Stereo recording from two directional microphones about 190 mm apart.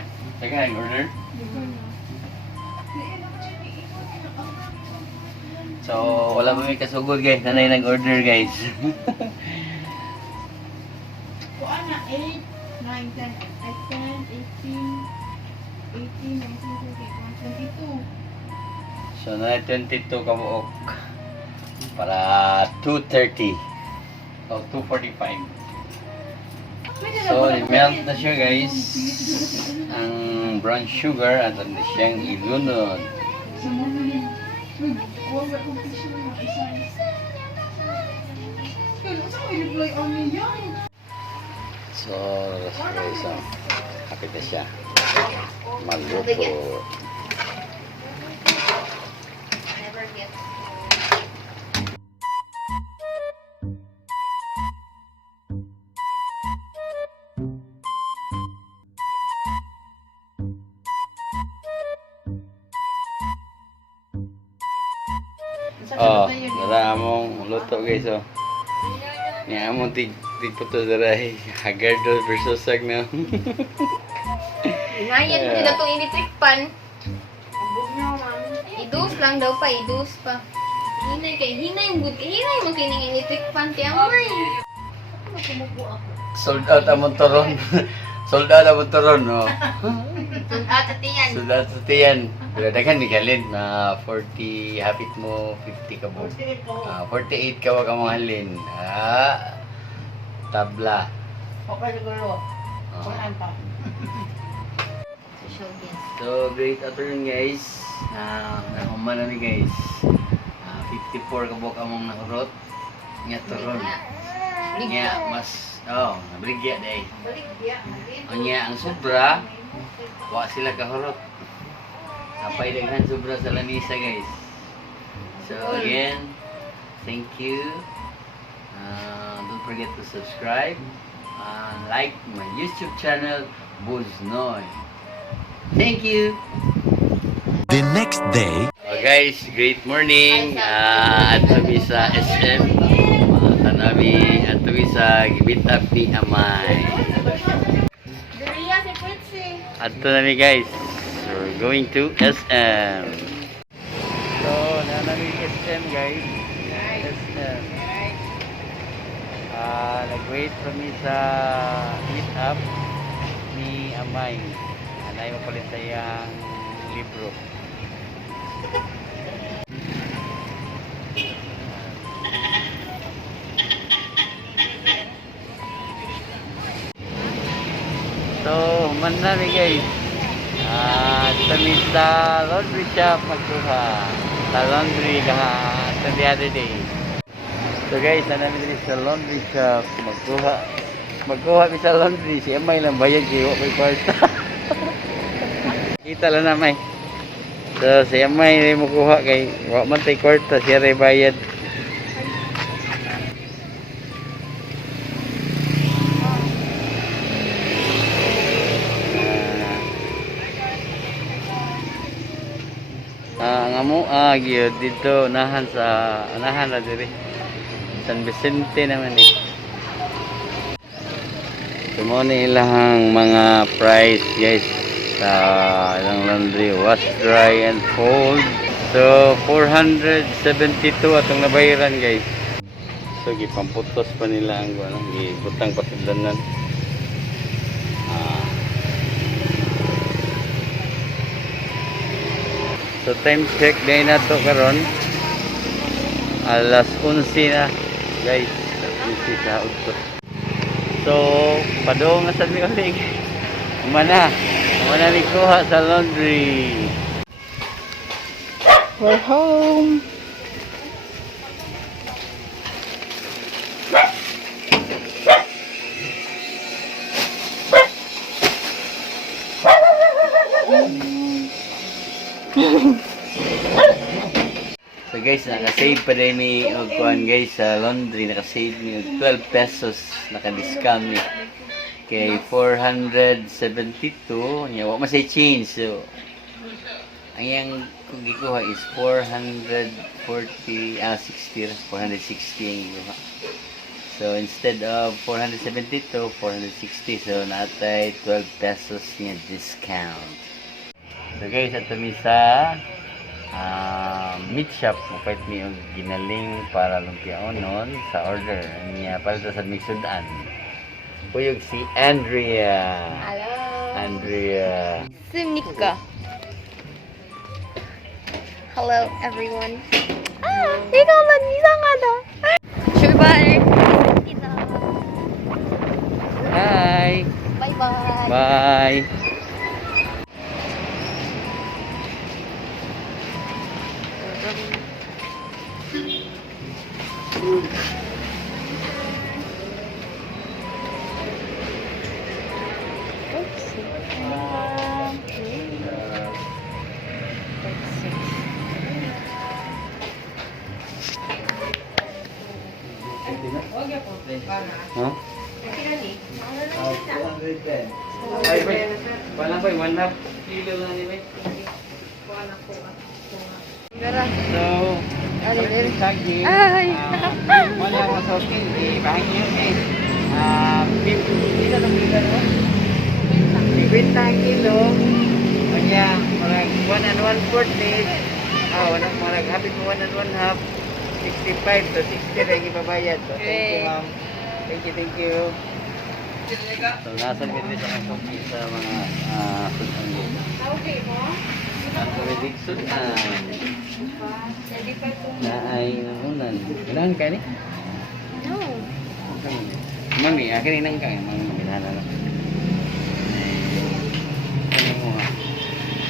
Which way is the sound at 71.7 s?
Centre (ahead or behind).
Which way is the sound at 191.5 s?
15° right (ahead or behind).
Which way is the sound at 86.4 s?
15° right (ahead or behind).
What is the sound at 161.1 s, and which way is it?
Speech, 5° left (ahead or behind).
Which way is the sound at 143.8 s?
5° left (ahead or behind).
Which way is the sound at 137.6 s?
Centre (ahead or behind).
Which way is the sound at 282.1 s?
15° left (ahead or behind).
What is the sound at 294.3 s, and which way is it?
Speech, 15° left (ahead or behind).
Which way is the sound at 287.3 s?
15° left (ahead or behind).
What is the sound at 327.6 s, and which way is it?
Vehicle, 15° left (ahead or behind).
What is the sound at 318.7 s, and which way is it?
Speech, centre (ahead or behind).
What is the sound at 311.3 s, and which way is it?
Speech, 10° left (ahead or behind).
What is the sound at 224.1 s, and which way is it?
Speech, 50° right (ahead or behind).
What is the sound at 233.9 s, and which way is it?
Speech, 5° left (ahead or behind).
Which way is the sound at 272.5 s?
30° right (ahead or behind).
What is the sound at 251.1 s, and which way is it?
Speech, 5° right (ahead or behind).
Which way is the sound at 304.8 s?
10° left (ahead or behind).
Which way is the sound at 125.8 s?
10° left (ahead or behind).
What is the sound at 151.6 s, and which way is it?
Speech, 10° right (ahead or behind).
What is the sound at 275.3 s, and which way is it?
Speech, 15° left (ahead or behind).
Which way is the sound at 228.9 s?
Centre (ahead or behind).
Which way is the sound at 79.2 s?
15° right (ahead or behind).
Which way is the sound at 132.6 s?
10° left (ahead or behind).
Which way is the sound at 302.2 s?
10° left (ahead or behind).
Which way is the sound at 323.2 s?
5° left (ahead or behind).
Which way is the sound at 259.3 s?
25° right (ahead or behind).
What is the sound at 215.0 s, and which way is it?
Speech, centre (ahead or behind).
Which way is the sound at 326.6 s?
5° right (ahead or behind).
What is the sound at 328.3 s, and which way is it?
Clip-clop, 5° right (ahead or behind).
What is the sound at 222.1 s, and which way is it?
Speech, 5° right (ahead or behind).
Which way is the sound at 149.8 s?
5° right (ahead or behind).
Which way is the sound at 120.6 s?
5° left (ahead or behind).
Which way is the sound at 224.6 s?
50° right (ahead or behind).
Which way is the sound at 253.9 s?
10° left (ahead or behind).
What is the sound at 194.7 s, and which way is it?
Music, 15° right (ahead or behind).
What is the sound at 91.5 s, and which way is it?
Speech, 10° right (ahead or behind).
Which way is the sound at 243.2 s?
5° left (ahead or behind).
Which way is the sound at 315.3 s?
Centre (ahead or behind).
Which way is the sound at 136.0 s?
5° left (ahead or behind).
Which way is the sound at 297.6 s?
15° left (ahead or behind).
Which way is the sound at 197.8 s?
5° left (ahead or behind).